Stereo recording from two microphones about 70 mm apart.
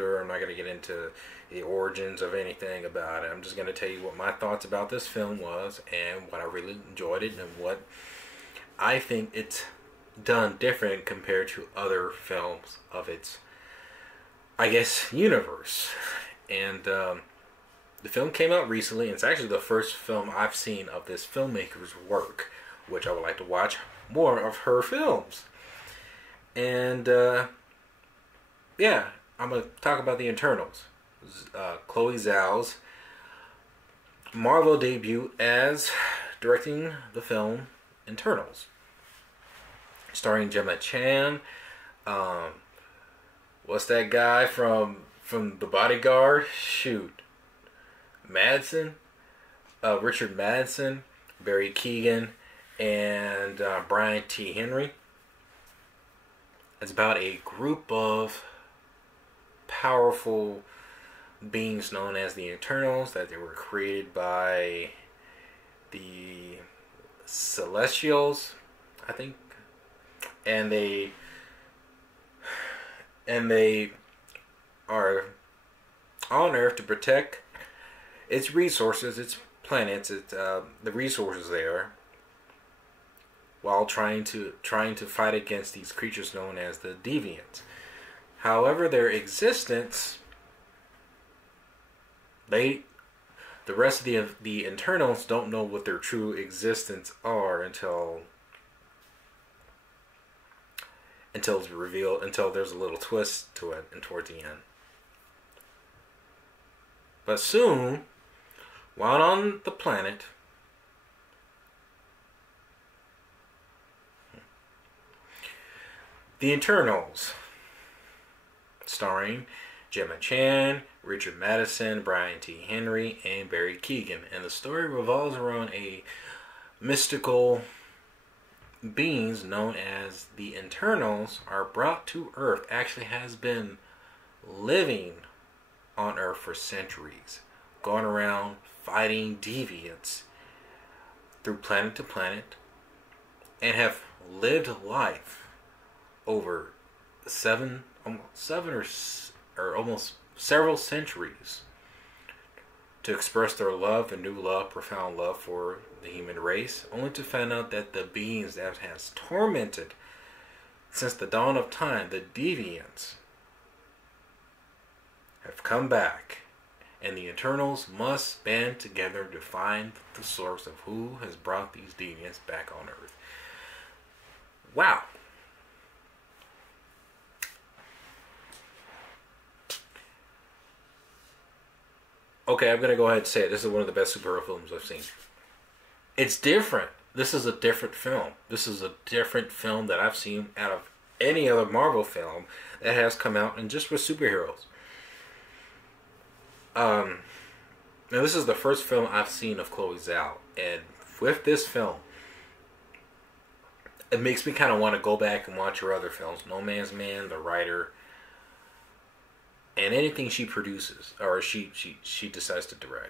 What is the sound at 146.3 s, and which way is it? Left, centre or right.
Speech, centre.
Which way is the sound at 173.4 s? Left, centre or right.
Centre.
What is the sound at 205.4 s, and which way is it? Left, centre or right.
Speech, centre.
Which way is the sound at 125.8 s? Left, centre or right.
Centre.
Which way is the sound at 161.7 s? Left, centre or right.
Centre.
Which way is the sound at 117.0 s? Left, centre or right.
Right.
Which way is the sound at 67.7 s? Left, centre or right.
Centre.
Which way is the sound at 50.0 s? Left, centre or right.
Centre.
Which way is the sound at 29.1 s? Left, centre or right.
Centre.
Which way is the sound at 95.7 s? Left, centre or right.
Centre.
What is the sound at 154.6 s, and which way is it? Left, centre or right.
Speech, centre.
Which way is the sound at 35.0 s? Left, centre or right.
Centre.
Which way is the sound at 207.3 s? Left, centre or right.
Centre.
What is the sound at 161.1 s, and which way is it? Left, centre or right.
Speech, centre.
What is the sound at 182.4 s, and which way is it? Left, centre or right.
Speech, right.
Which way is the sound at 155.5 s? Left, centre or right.
Centre.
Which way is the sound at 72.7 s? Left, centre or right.
Centre.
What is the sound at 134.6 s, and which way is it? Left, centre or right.
Speech, centre.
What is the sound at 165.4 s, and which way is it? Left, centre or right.
Speech, centre.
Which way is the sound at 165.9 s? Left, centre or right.
Centre.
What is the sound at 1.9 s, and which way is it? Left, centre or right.
Speech, centre.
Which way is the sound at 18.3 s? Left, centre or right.
Centre.